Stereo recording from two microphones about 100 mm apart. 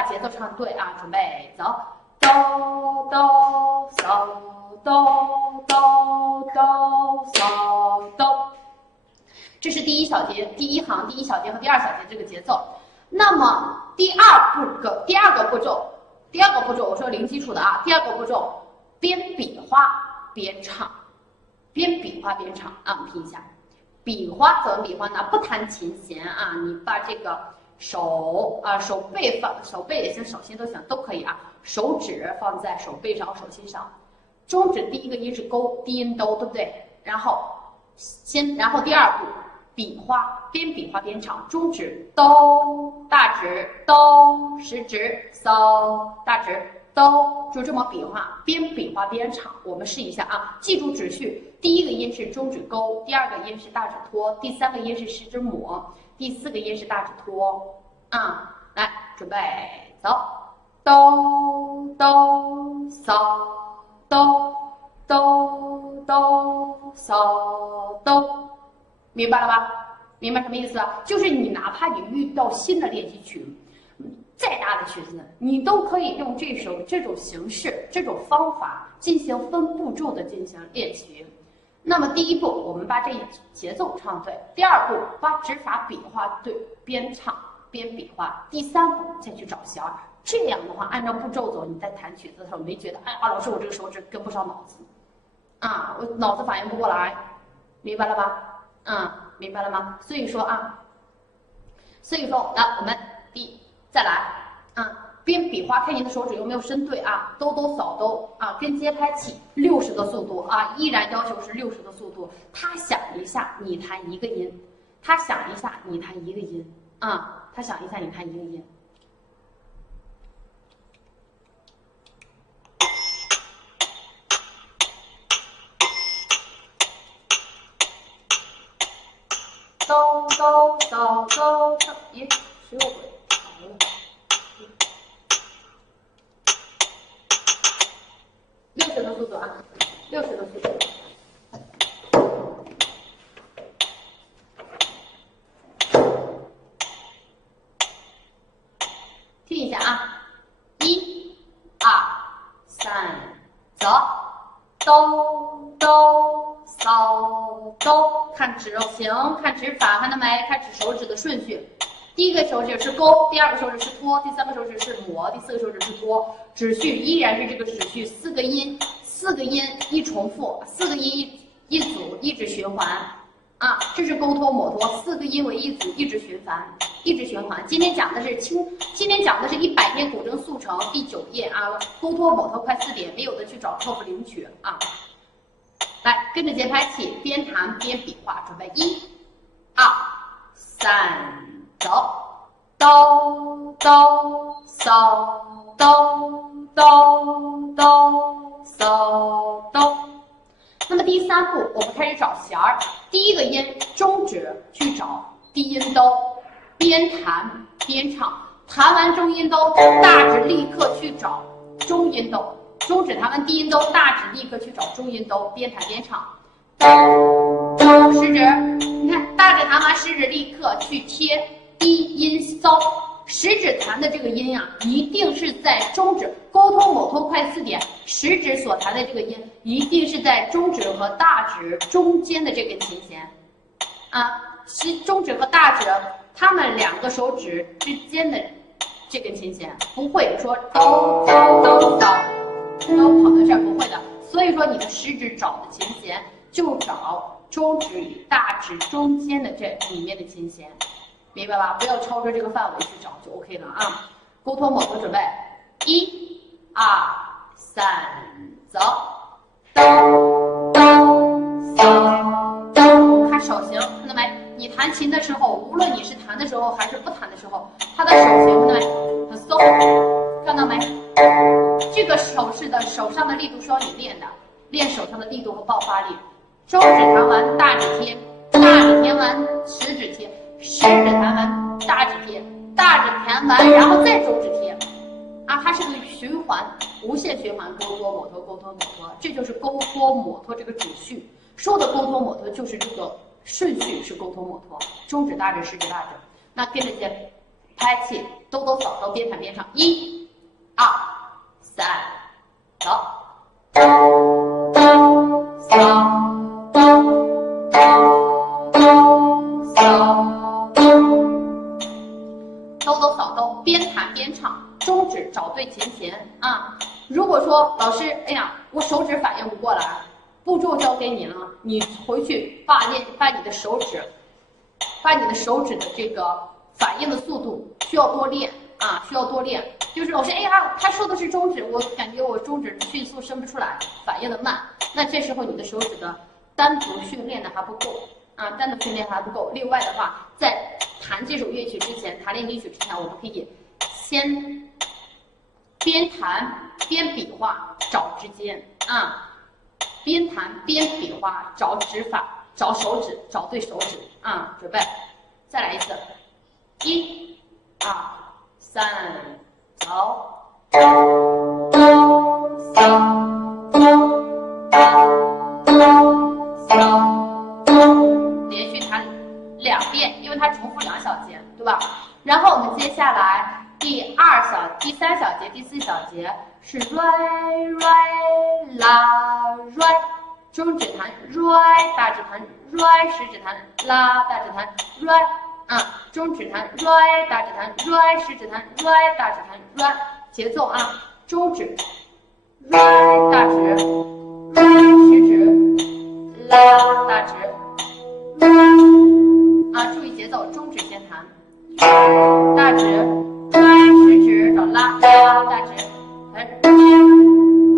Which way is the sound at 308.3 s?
25° left (ahead or behind).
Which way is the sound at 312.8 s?
15° right (ahead or behind).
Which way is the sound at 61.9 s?
10° right (ahead or behind).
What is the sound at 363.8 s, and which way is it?
Music, 15° right (ahead or behind).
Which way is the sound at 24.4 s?
10° right (ahead or behind).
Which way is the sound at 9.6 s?
15° right (ahead or behind).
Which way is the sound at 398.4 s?
Centre (ahead or behind).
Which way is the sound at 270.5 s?
10° right (ahead or behind).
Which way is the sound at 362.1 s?
15° left (ahead or behind).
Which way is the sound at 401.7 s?
15° left (ahead or behind).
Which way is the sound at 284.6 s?
10° right (ahead or behind).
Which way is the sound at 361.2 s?
30° left (ahead or behind).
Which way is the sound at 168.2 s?
10° right (ahead or behind).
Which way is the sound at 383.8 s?
15° right (ahead or behind).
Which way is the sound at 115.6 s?
15° right (ahead or behind).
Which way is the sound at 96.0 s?
15° right (ahead or behind).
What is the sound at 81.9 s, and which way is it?
A woman's voice, 15° right (ahead or behind).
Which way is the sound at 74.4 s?
10° right (ahead or behind).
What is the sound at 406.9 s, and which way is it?
Music, 15° left (ahead or behind).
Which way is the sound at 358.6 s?
10° right (ahead or behind).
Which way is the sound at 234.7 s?
10° right (ahead or behind).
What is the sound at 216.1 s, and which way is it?
A woman's voice, 10° right (ahead or behind).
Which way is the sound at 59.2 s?
10° right (ahead or behind).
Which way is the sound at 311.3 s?
5° left (ahead or behind).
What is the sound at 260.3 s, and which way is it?
Music, 20° left (ahead or behind).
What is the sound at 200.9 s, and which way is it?
A child's voice, 15° right (ahead or behind).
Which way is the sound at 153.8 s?
15° right (ahead or behind).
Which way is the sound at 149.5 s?
10° right (ahead or behind).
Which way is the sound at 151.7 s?
10° right (ahead or behind).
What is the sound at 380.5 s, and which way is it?
A woman's voice, 10° right (ahead or behind).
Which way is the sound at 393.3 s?
5° right (ahead or behind).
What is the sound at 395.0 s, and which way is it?
Music, 15° right (ahead or behind).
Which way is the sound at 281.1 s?
15° right (ahead or behind).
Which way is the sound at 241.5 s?
5° right (ahead or behind).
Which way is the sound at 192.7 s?
15° right (ahead or behind).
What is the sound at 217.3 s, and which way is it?
Music, 20° left (ahead or behind).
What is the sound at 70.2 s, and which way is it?
A woman's voice, 10° right (ahead or behind).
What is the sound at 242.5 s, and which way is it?
Music, 20° left (ahead or behind).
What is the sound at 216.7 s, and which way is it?
Music, 5° right (ahead or behind).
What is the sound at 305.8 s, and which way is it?
Speech, 10° right (ahead or behind).